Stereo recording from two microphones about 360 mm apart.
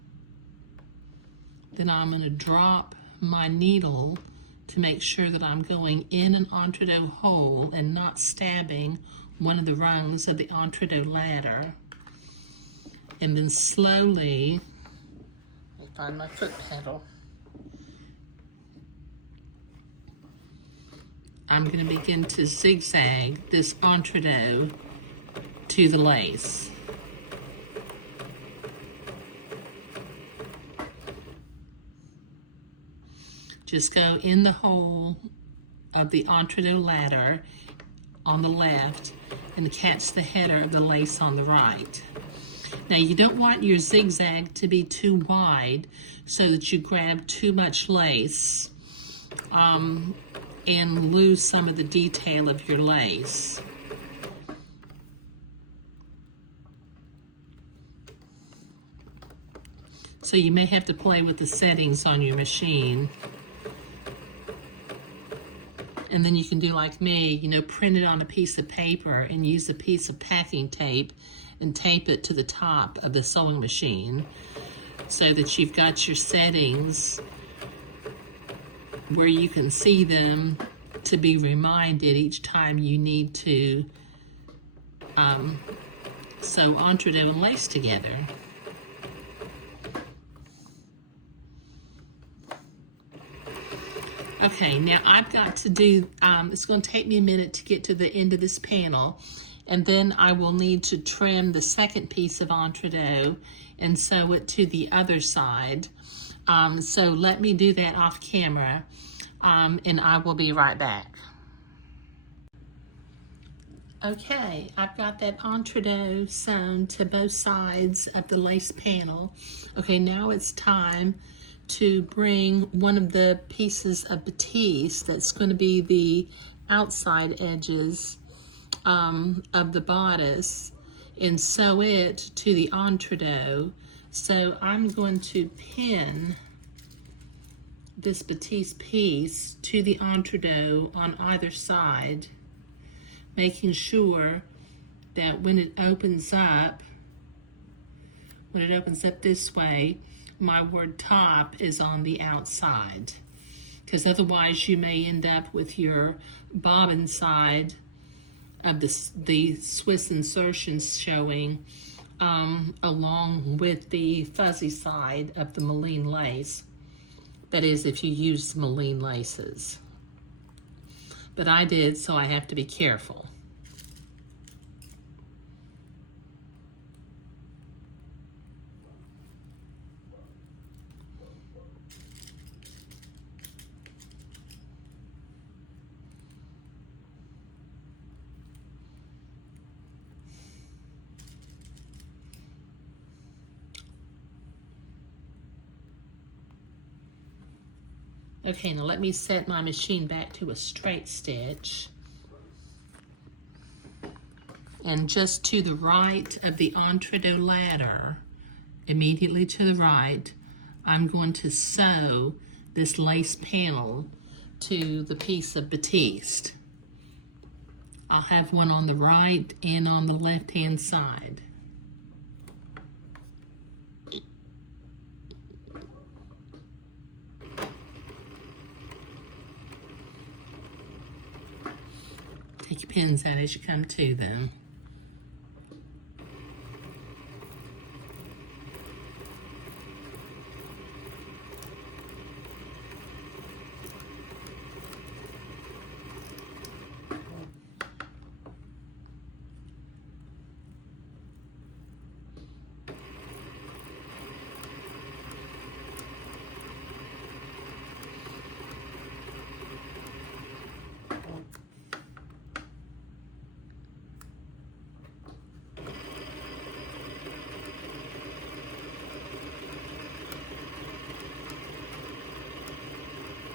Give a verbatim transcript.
Then I'm going to drop my needle to make sure that I'm going in an entredeaux hole and not stabbing one of the rungs of the entredeaux ladder. And then slowly, let me find my foot pedal. I'm going to begin to zigzag this entredeaux to the lace. Just go in the hole of the entredeaux ladder on the left and catch the header of the lace on the right. Now you don't want your zigzag to be too wide so that you grab too much lace um, and lose some of the detail of your lace. So you may have to play with the settings on your machine. And then you can do like me, you know, print it on a piece of paper and use a piece of packing tape and tape it to the top of the sewing machine so that you've got your settings where you can see them to be reminded each time you need to um, sew entredeaux and lace together. Okay, now I've got to do, um, it's going to take me a minute to get to the end of this panel, and then I will need to trim the second piece of entredeaux and sew it to the other side. Um, so let me do that off camera, um, and I will be right back. Okay, I've got that entredeaux sewn to both sides of the lace panel. Okay, now it's time to bring one of the pieces of batiste that's going to be the outside edges um, of the bodice and sew it to the entredeaux. So I'm going to pin this batiste piece to the entredeaux on either side, making sure that when it opens up, when it opens up this way, my word top is on the outside, because otherwise you may end up with your bobbin side of the, the Swiss insertions showing um, along with the fuzzy side of the Malines lace. That is, if you use Malines laces. But I did, so I have to be careful. Okay, now let me set my machine back to a straight stitch. And just to the right of the entredeaux ladder, immediately to the right, I'm going to sew this lace panel to the piece of batiste. I'll have one on the right and on the left-hand side. Take your pins out as you come to them.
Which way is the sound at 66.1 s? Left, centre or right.
Centre.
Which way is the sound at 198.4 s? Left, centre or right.
Centre.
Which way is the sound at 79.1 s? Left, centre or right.
Centre.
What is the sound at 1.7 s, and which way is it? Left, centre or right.
Speech, centre.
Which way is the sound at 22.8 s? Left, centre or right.
Centre.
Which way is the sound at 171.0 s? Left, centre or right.
Centre.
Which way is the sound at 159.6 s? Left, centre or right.
Centre.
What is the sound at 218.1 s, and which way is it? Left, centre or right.
Speech, centre.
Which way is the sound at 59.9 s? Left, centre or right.
Centre.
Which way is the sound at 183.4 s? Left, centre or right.
Right.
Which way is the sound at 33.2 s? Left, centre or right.
Centre.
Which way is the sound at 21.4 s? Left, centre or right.
Centre.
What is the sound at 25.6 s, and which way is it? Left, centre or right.
Speech, centre.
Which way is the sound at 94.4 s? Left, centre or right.
Centre.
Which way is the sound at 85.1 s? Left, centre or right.
Centre.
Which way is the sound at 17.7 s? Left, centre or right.
Centre.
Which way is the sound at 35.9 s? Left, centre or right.
Centre.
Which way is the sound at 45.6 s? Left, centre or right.
Centre.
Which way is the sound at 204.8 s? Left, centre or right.
Centre.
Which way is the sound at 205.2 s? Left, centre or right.
Centre.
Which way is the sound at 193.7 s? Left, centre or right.
Centre.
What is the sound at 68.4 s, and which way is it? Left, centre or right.
Speech, centre.